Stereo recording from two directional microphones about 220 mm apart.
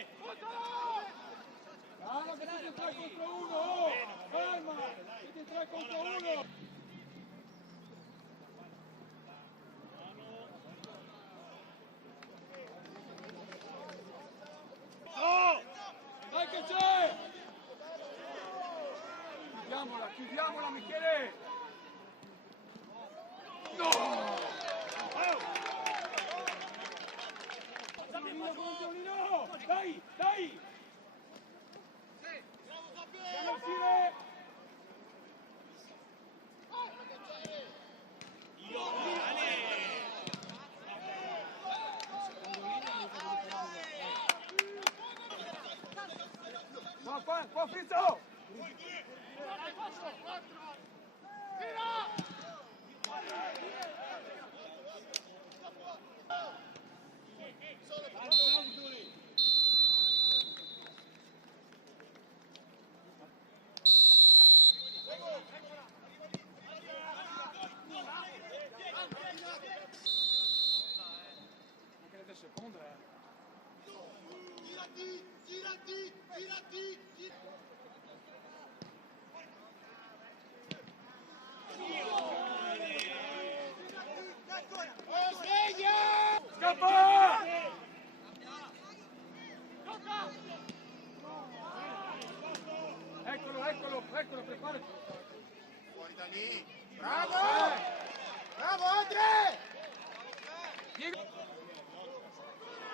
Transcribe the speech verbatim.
Bravo, che siete tre contro uno! Ferma! Siete tre contro uno! No! Dai che c'è! Chiudiamola, chiudiamola Michele! No! Oh! Dai, dai! Andiamo a uscire! Qua, qua, qua Frizzo! Anche le seconde, eh! Girati, girati, girati, girati! Scappa! Eccolo, eccolo, eccolo, preparati! Fuori da lì! Bravo! Bravo Andre!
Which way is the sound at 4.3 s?
30° left (ahead or behind).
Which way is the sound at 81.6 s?
35° right (ahead or behind).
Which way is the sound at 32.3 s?
40° right (ahead or behind).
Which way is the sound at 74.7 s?
20° left (ahead or behind).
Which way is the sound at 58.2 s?
20° right (ahead or behind).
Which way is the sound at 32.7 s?
25° right (ahead or behind).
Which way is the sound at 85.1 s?
30° left (ahead or behind).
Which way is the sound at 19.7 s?
15° left (ahead or behind).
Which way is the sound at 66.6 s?
25° right (ahead or behind).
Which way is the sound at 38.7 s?
30° right (ahead or behind).